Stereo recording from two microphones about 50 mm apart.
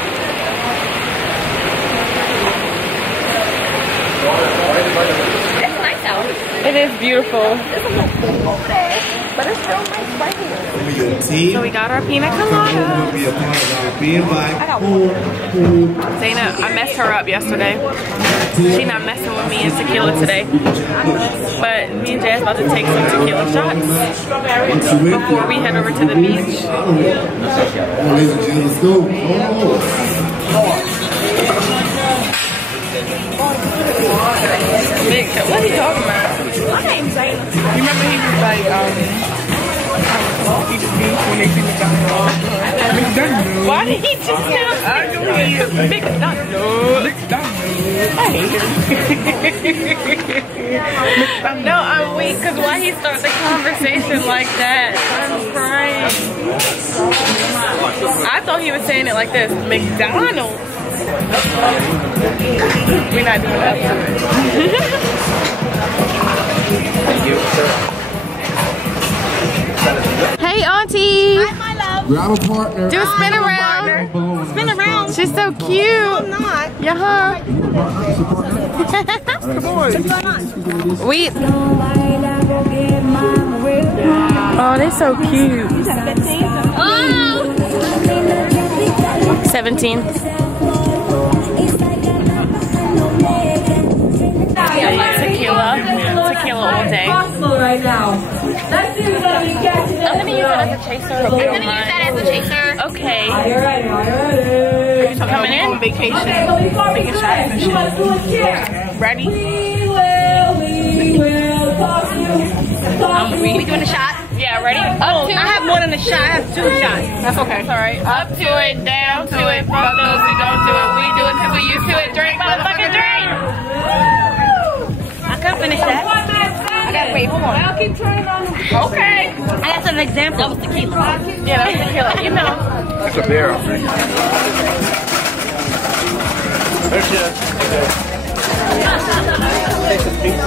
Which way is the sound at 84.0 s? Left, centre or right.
Centre.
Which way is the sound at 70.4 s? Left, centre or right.
Centre.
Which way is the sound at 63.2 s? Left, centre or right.
Centre.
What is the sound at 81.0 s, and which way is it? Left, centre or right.
Speech, centre.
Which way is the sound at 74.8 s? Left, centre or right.
Centre.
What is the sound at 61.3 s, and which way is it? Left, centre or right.
Speech, left.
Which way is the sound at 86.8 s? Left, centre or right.
Centre.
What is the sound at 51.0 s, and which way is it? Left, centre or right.
Speech, centre.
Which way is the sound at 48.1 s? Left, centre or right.
Right.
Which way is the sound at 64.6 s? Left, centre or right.
Centre.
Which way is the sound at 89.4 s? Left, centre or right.
Centre.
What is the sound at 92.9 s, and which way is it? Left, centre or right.
Music, centre.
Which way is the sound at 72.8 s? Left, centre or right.
Centre.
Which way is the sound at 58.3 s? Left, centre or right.
Centre.